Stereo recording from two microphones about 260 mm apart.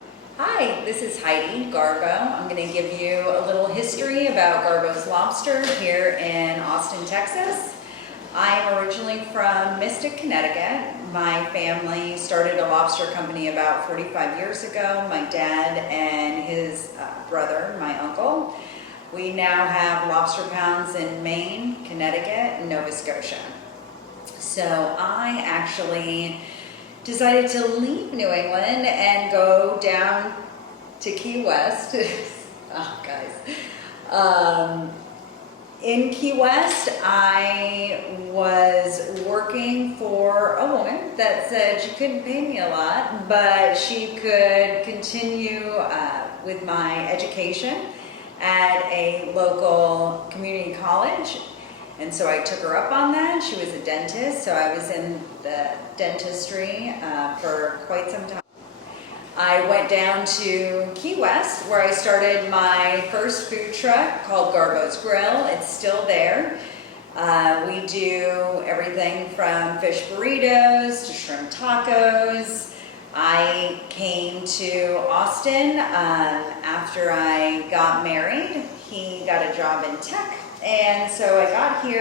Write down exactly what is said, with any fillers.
Hi, this is Heidi Garbo. I'm going to give you a little history about Garbo's Lobster here in Austin, Texas. I'm originally from Mystic, Connecticut. My family started a lobster company about forty-five years ago. My dad and his uh, brother, my uncle. We now have lobster pounds in Maine, Connecticut, and Nova Scotia. So I actually decided to leave New England and go down to Key West. Oh, guys. Um, in Key West, I was working for a woman that said she couldn't pay me a lot, but she could continue uh, with my education at a local community college. And so I took her up on that. She was a dentist, so I was in the dentistry uh, for quite some time. I went down to Key West where I started my first food truck called Garbo's Grill. It's still there. Uh, we do everything from fish burritos to shrimp tacos. I came to Austin um, after I got married. He got a job in tech, and so I got here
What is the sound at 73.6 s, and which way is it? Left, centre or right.
A woman's voice, centre.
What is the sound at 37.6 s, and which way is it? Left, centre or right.
A woman's voice, centre.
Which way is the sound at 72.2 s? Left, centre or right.
Centre.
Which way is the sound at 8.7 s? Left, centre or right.
Centre.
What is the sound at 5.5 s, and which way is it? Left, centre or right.
A woman's voice, centre.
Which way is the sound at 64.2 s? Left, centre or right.
Centre.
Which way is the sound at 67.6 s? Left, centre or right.
Centre.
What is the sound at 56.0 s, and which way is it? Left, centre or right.
A woman's voice, centre.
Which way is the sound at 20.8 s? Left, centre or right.
Centre.